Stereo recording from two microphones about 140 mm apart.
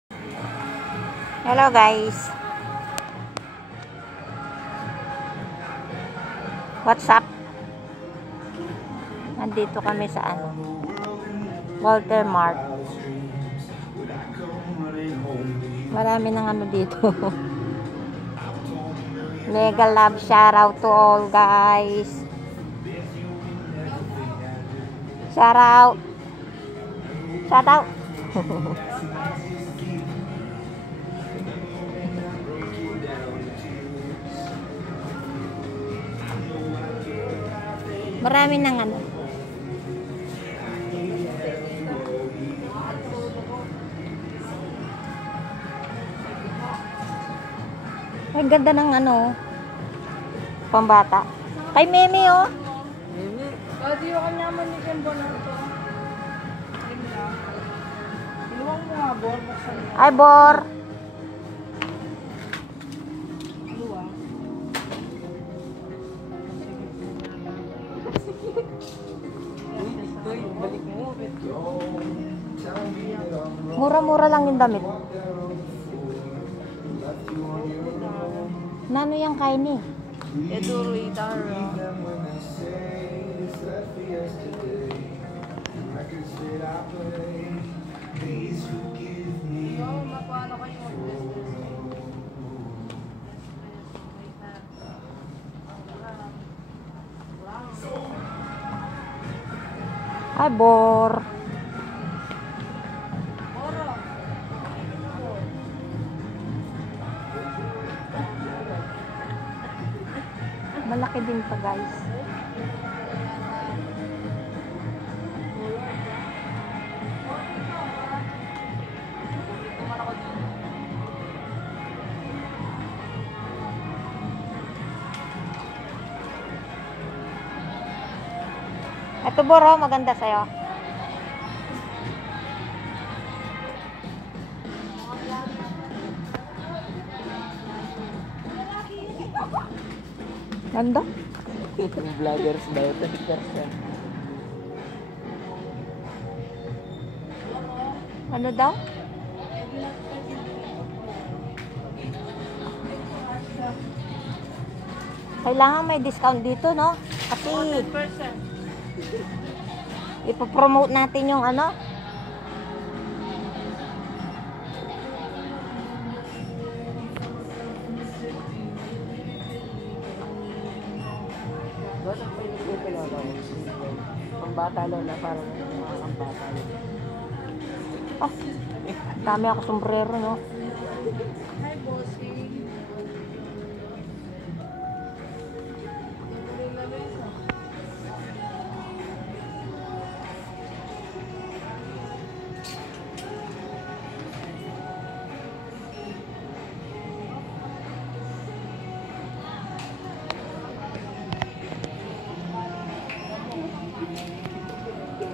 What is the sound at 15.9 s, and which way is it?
Speech, 25° left (ahead or behind).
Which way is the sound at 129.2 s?
5° left (ahead or behind).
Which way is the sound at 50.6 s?
30° left (ahead or behind).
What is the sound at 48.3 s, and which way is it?
A woman's voice, 90° left.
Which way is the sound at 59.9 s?
20° left (ahead or behind).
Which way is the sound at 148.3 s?
40° left (ahead or behind).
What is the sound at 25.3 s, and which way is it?
Speech, 20° left (ahead or behind).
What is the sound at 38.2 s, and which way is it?
A woman's voice, 50° left (ahead or behind).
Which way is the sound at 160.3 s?
35° left (ahead or behind).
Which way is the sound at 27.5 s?
20° left (ahead or behind).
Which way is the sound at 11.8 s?
10° left (ahead or behind).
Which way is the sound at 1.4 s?
5° left (ahead or behind).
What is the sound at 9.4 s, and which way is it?
Speech, 10° left (ahead or behind).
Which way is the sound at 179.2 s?
20° left (ahead or behind).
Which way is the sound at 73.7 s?
25° left (ahead or behind).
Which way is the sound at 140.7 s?
20° left (ahead or behind).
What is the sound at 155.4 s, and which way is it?
A woman's voice, 25° left (ahead or behind).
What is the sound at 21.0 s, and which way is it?
Speech, 25° left (ahead or behind).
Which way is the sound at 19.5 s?
20° left (ahead or behind).